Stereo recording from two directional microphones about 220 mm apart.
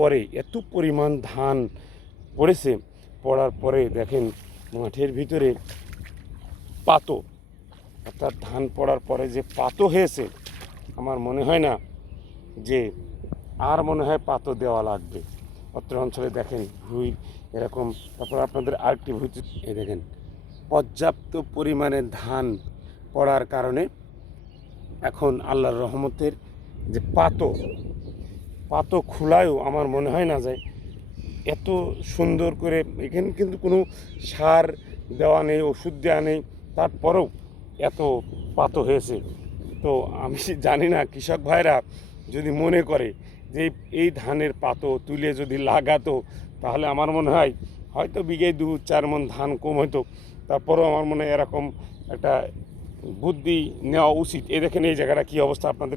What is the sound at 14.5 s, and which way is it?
Speech, 10° right (ahead or behind).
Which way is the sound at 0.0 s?
5° right (ahead or behind).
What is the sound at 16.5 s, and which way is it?
Speech, 10° right (ahead or behind).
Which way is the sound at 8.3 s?
5° right (ahead or behind).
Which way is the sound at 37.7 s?
5° left (ahead or behind).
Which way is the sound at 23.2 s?
5° right (ahead or behind).